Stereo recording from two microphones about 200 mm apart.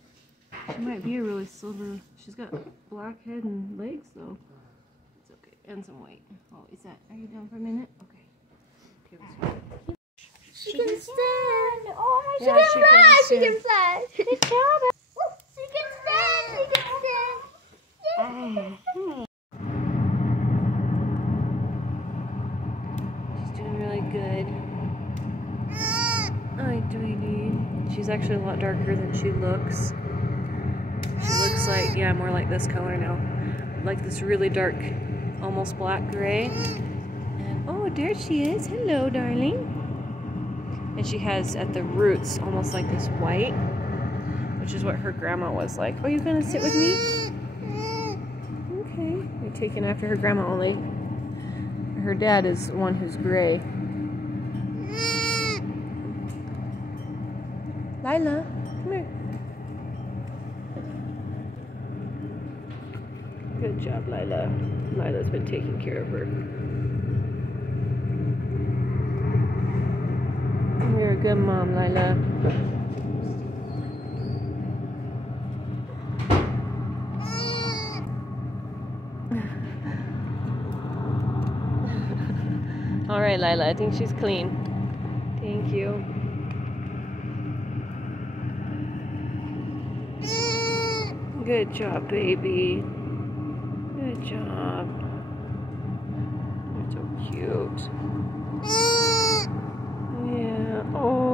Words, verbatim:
She might be a really silver. She's got black head and legs, though. It's okay. And some weight. Oh, is that? Are you down for a minute? Okay. She, she can stand. stand. Oh, she, yeah, can, she fly. can She can fly. Good job. She can stand. She can stand. Yeah. Oh. She's doing really good. Hi, Tweety. She's actually a lot darker than she looks. She looks like, yeah, more like this color now. Like this really dark, almost black gray. And, oh, there she is. Hello, darling. And she has at the roots almost like this white, which is what her grandma was like. Oh, you gonna sit with me? Okay. You're taking after her grandma only. Her dad is the one who's gray. Lila, come here. Good job, Lila. Lila's been taking care of her. You're a good mom, Lila. All right, Lila, I think she's clean. Thank you. Good job, baby. Good job. You're so cute. Yeah. Oh.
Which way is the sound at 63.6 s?
10° left (ahead or behind).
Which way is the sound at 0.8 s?
5° right (ahead or behind).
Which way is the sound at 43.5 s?
45° left (ahead or behind).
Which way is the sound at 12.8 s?
55° right (ahead or behind).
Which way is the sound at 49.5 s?
15° left (ahead or behind).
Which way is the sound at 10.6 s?
50° right (ahead or behind).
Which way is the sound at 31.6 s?
10° right (ahead or behind).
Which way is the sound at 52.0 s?
20° left (ahead or behind).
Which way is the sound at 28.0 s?
5° right (ahead or behind).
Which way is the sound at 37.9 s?
Centre (ahead or behind).